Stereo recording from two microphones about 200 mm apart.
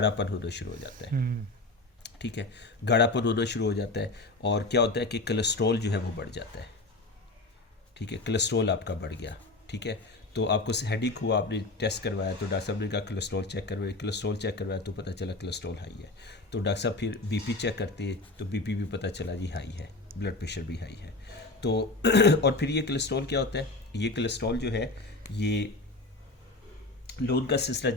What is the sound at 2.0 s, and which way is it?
Speech, 60° left (ahead or behind).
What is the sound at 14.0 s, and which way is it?
Speech, 60° left (ahead or behind).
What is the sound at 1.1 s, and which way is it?
Speech, 45° right (ahead or behind).